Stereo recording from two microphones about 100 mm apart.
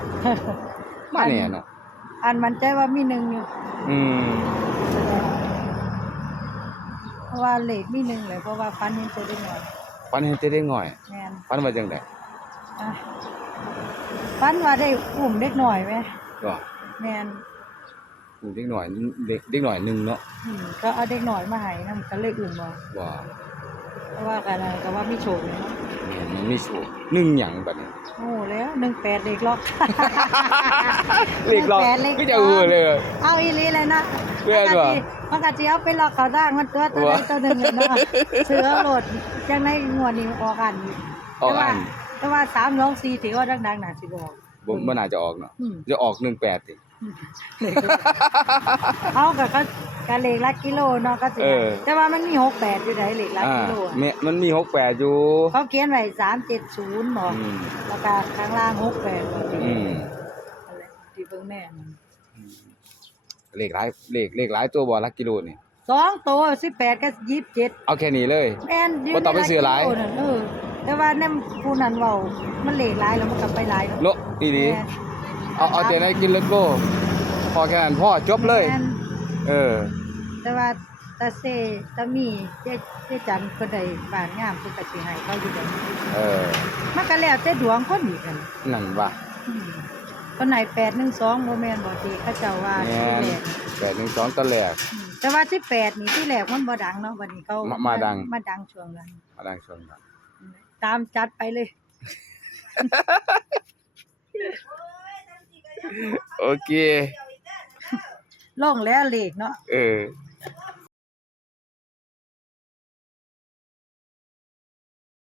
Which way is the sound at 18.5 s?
30° right (ahead or behind).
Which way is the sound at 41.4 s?
35° right (ahead or behind).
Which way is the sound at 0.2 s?
35° right (ahead or behind).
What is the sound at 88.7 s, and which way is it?
Speech, 30° right (ahead or behind).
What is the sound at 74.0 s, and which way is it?
Speech, 40° right (ahead or behind).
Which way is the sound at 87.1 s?
25° right (ahead or behind).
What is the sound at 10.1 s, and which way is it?
Speech, 35° right (ahead or behind).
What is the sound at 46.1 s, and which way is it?
Speech, 40° right (ahead or behind).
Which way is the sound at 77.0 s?
30° left (ahead or behind).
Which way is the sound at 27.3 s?
35° right (ahead or behind).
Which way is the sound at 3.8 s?
35° right (ahead or behind).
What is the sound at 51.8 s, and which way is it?
Speech, 30° right (ahead or behind).